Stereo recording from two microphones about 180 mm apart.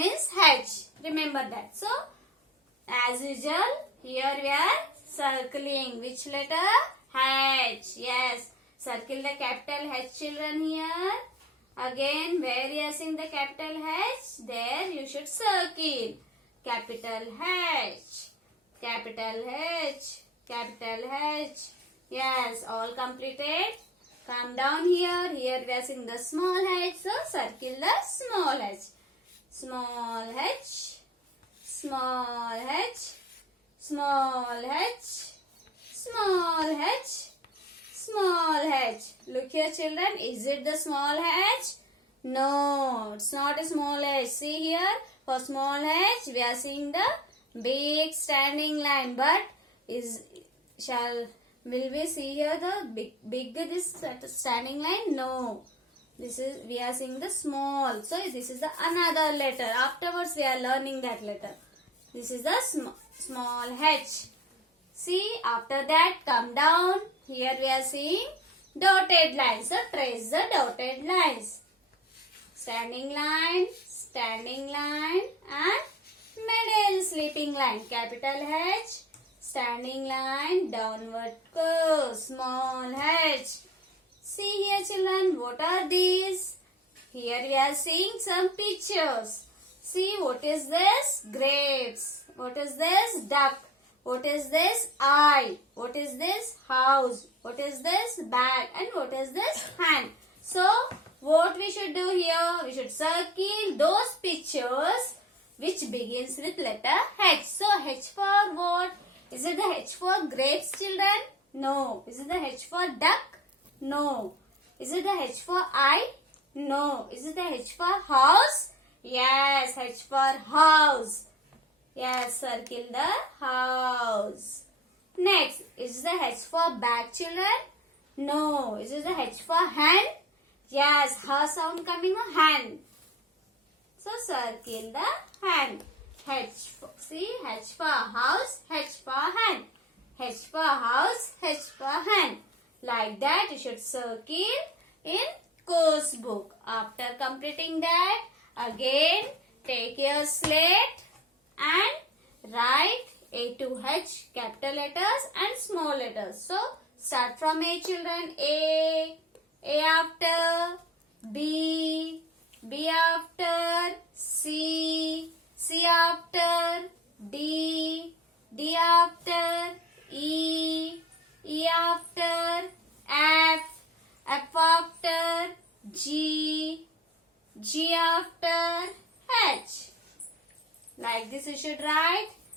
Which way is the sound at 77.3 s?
15° left (ahead or behind).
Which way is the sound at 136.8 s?
15° left (ahead or behind).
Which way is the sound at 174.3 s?
10° left (ahead or behind).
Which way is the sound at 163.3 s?
10° left (ahead or behind).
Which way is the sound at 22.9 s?
10° left (ahead or behind).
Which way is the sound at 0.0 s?
10° left (ahead or behind).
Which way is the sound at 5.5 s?
10° left (ahead or behind).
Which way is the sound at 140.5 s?
15° left (ahead or behind).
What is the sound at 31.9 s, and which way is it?
A woman's voice, 15° left (ahead or behind).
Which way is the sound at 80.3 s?
10° left (ahead or behind).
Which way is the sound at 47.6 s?
20° left (ahead or behind).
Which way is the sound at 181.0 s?
10° left (ahead or behind).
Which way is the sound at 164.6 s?
5° left (ahead or behind).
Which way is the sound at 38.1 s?
15° left (ahead or behind).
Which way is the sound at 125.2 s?
15° left (ahead or behind).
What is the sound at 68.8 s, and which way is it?
Speech, 15° left (ahead or behind).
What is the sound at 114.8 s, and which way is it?
A woman's voice, 15° left (ahead or behind).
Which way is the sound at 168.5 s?
10° left (ahead or behind).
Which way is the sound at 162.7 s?
10° left (ahead or behind).